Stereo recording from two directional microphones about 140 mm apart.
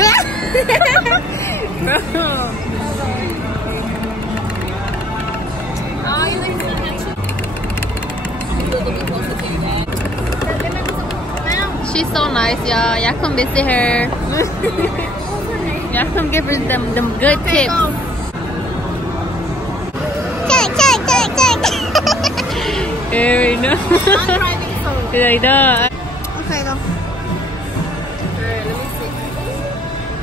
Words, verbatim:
Oh, you like the attention. A little bit closer to your head. She's so nice, y'all. Y'all come visit her. Y'all come give her them, them good okay, tips. Here we know. I'm driving solo. Like that. Okay, go.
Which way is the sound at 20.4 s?
5° left (ahead or behind).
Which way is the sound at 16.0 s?
15° left (ahead or behind).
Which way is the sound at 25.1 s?
15° left (ahead or behind).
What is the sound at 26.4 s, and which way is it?
Music, 20° left (ahead or behind).